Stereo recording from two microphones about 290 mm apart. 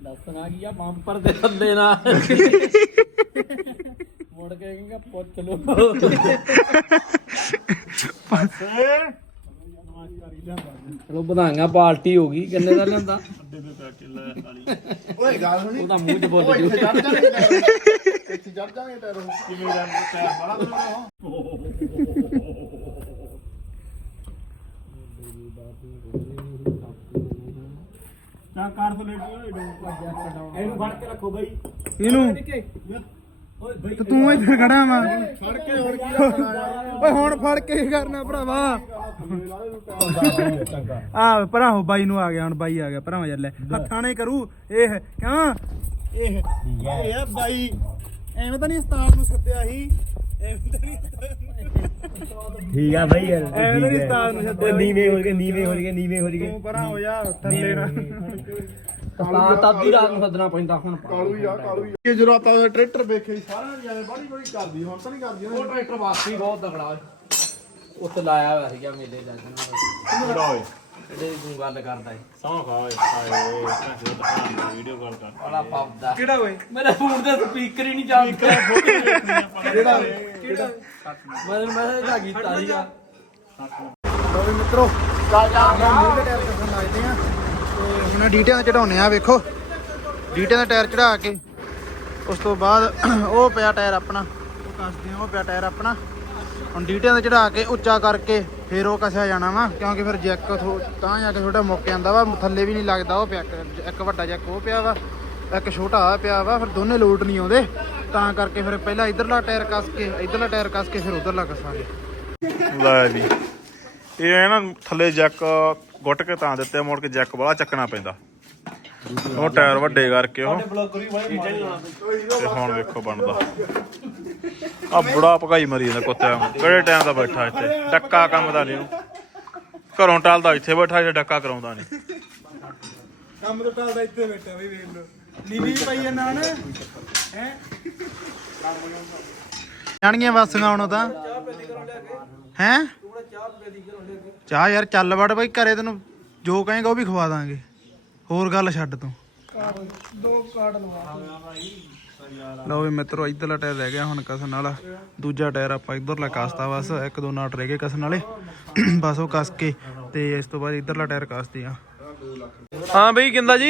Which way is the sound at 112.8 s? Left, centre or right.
Centre.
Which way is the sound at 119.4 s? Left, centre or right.
Centre.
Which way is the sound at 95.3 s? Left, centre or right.
Centre.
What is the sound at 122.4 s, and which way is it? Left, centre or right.
Speech, centre.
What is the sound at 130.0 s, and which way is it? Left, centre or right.
Speech, centre.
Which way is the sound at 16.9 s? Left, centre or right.
Centre.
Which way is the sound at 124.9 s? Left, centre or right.
Centre.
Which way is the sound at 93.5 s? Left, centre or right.
Centre.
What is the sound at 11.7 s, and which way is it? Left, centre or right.
A man's voice, right.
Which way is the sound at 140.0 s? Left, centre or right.
Centre.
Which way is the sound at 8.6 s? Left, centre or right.
Left.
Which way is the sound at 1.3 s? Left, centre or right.
Left.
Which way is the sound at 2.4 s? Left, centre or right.
Centre.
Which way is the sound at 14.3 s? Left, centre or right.
Right.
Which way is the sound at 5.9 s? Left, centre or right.
Left.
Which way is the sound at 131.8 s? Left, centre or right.
Centre.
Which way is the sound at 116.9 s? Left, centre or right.
Centre.